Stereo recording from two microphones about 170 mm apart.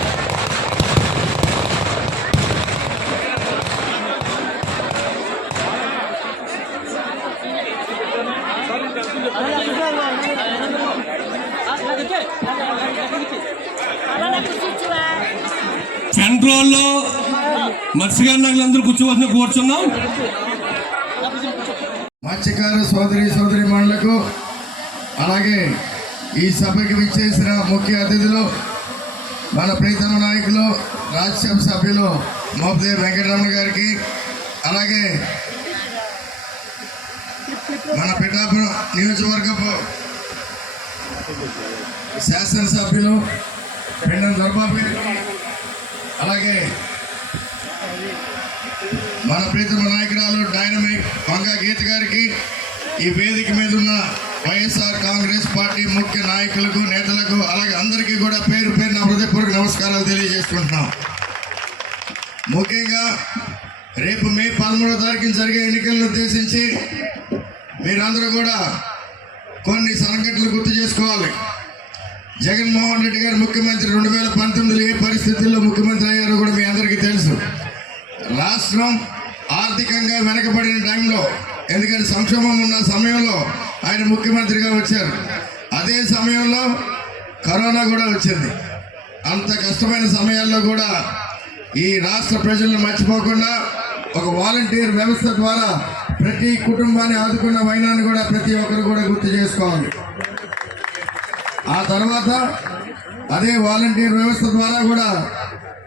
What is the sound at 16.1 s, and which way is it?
Music, 45° left (ahead or behind).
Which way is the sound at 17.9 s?
25° left (ahead or behind).